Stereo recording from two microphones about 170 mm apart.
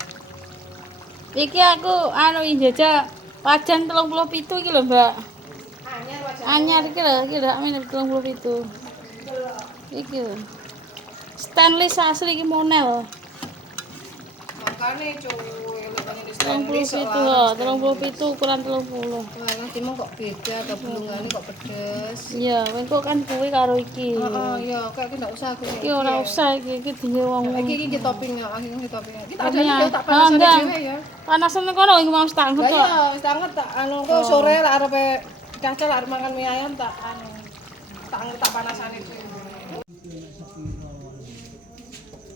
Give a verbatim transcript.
Iki aku anu jajal wajan telung puluh pitu iki lho, Mbak. Anyar wajan. Anyar iki lho, iki lho men telung puluh pitu. Iki lho. Stainless asli iki monel. Makane cuy, lebane di stainless. telung puluh pitu ukuran telung puluh. Wah, nang timong kok beda ta bulungane kok pedes. Iya, engko kan kuwi karo iki. Heeh, iya, kok iki ndak usah aku. Iki ora usah iki, iki dinge wong. Iki iki topping, iki topping. Kita ada tak panasan dhewe ya. Panasan kono iki mau tak anget kok. Iya, wis tak anget tak anu kok sore lek arepe caca lek mangan mie ayam tak anu. Tak anget tak panasane dhewe.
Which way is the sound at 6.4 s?
20° right (ahead or behind).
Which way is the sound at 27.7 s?
25° left (ahead or behind).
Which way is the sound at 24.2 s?
25° left (ahead or behind).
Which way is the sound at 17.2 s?
30° right (ahead or behind).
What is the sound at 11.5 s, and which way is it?
A woman's voice, 25° right (ahead or behind).